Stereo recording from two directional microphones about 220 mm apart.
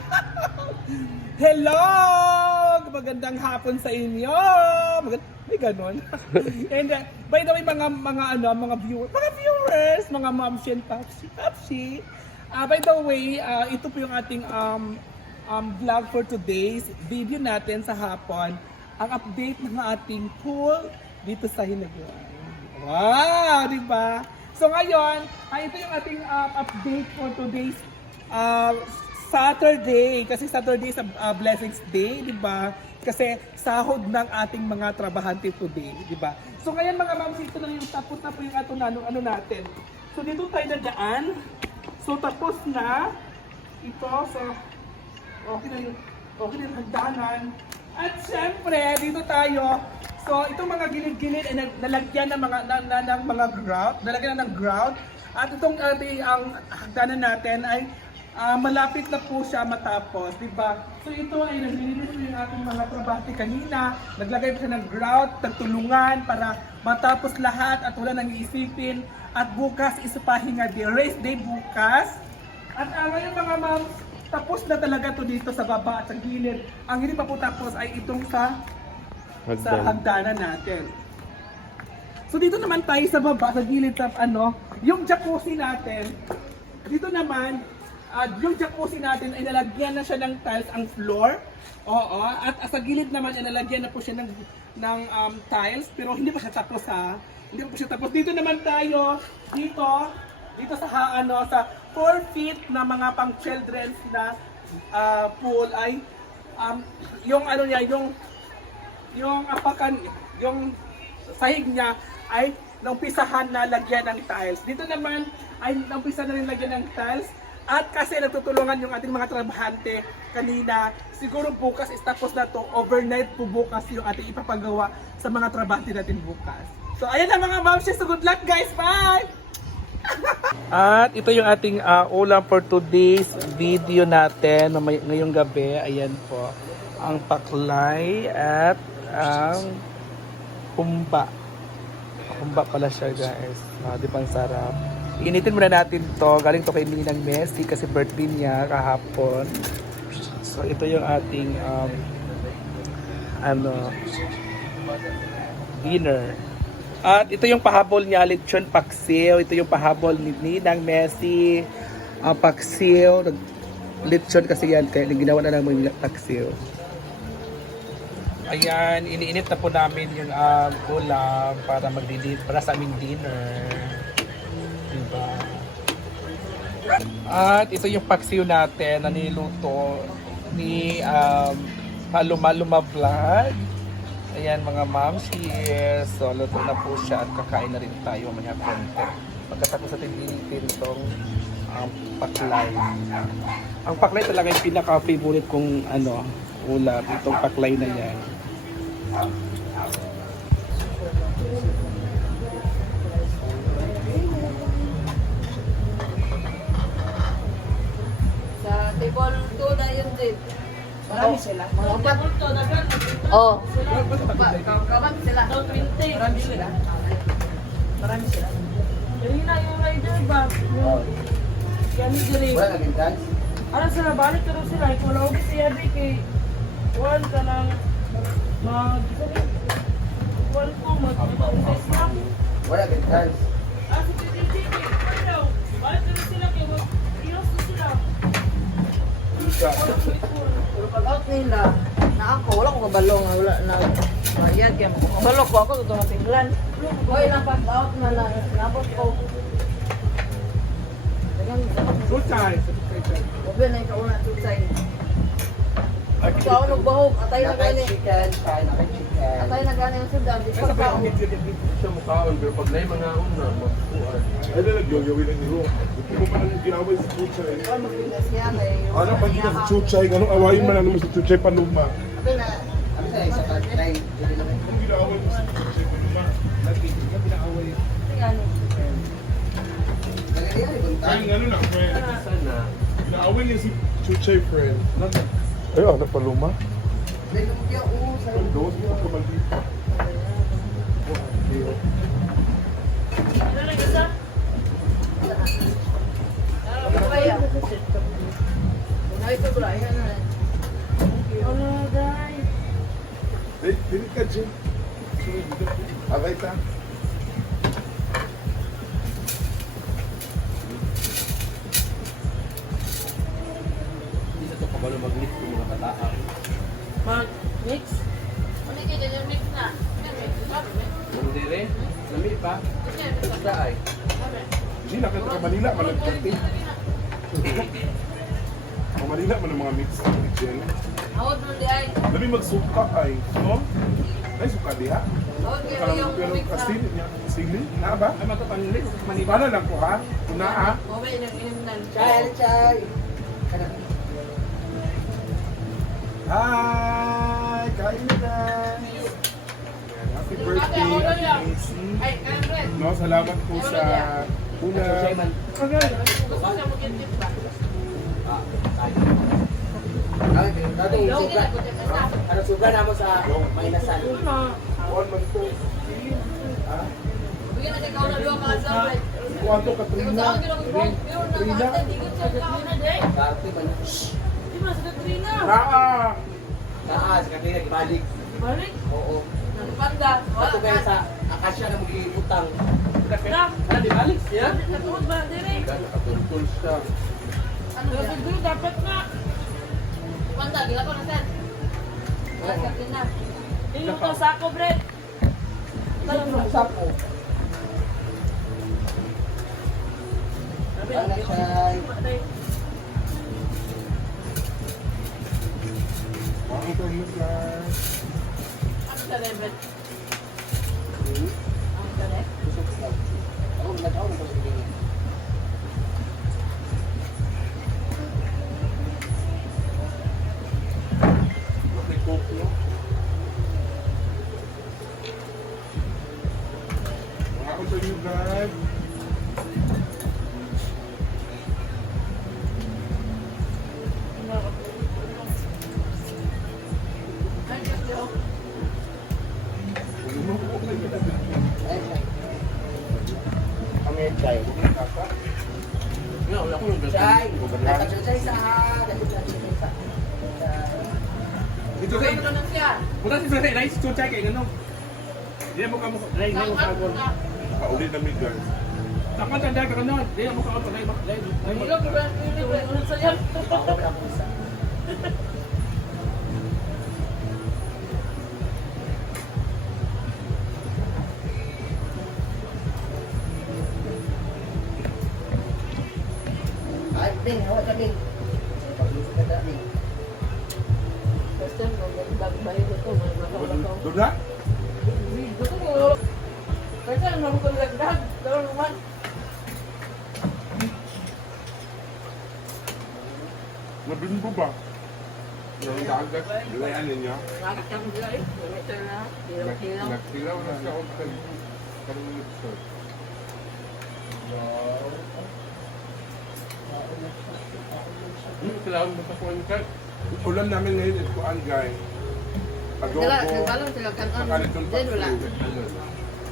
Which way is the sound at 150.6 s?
10° left (ahead or behind).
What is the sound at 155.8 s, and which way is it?
Speech, 5° left (ahead or behind).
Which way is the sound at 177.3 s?
Centre (ahead or behind).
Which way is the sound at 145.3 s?
10° left (ahead or behind).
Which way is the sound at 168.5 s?
Centre (ahead or behind).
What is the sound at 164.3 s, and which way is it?
Speech, 15° left (ahead or behind).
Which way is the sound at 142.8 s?
5° left (ahead or behind).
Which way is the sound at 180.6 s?
Centre (ahead or behind).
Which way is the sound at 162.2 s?
15° left (ahead or behind).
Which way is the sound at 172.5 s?
Centre (ahead or behind).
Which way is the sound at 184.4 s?
Centre (ahead or behind).